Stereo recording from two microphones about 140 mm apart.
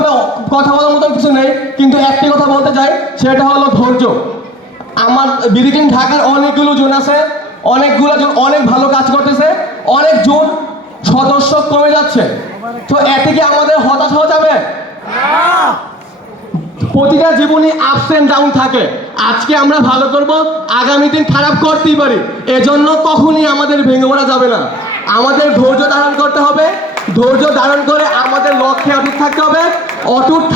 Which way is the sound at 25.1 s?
20° left (ahead or behind).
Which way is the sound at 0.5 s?
35° left (ahead or behind).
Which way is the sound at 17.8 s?
15° right (ahead or behind).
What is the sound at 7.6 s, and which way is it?
A man's voice, 45° left (ahead or behind).